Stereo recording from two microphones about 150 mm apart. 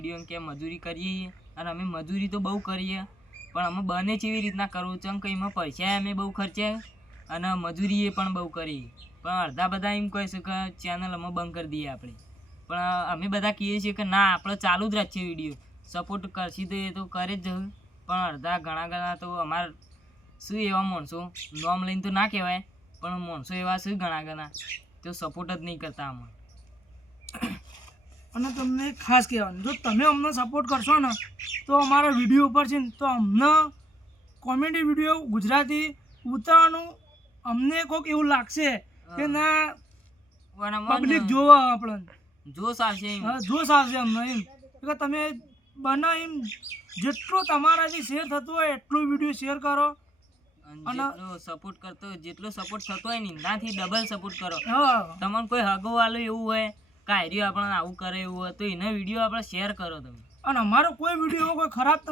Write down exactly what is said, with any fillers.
video કે મજૂરી કરીએ અને અમે મજૂરી તો બહુ કરીએ પણ અમે બને કેવી રીતના કરવું ચમ કે એમાં પૈસા અમે બહુ ખર્ચે અને મજૂરી એ પણ બહુ કરી પણ અડધા બધા એમ કહે છે કે ચેનલ અમે બંધ કરી દઈએ આપણે પણ અમે બધા કહીએ છીએ કે ના આપણે ચાલુ જ રાખીએ વિડીયો સપોર્ટ કરશી તો એ તો કરે જ જવું પણ અડધા ઘણા ઘણા તો અમારે શું એવા માણસો નોમ લઈને તો ના કહેવાય પણ માણસો એવા શું ઘણા ઘણા તો સપોર્ટ જ નહીં કરતા અમે અને તમને ખાસ કહેવાનું જો તમે અમને સપોર્ટ કરશો ને તો અમારા વિડીયો ઉપર છે ને તો અમને કોમેડી વિડીયો ગુજરાતી ઉતારવાનું અમને કોઈક એવું લાગશે કે ના પબ્લિક જોવા આપણને જોશ આવશે જોશ આવશે અમને એમ કે તમે બના એમ જેટલું તમારાથી શેર થતું હોય એટલું વિડીયો શેર કરો અને સપોર્ટ કરતો જેટલો સપોર્ટ થતો હોય ને એનાથી ડબલ સપોર્ટ કરો તમને કોઈ હગો વાલો એવું હોય કાયરી આપણને આવું કરે એવું હોય તો એના વિડીયો આપણે શેર કરો તમે અને અમારો કોઈ વિડીયો કોઈ ખરાબ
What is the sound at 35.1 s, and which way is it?
A man's voice, centre (ahead or behind).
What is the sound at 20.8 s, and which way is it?
A man's voice, 5° left (ahead or behind).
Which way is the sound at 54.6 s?
15° left (ahead or behind).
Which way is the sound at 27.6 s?
30° left (ahead or behind).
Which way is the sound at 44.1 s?
25° left (ahead or behind).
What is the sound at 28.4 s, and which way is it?
Speech, 20° left (ahead or behind).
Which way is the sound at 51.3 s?
Centre (ahead or behind).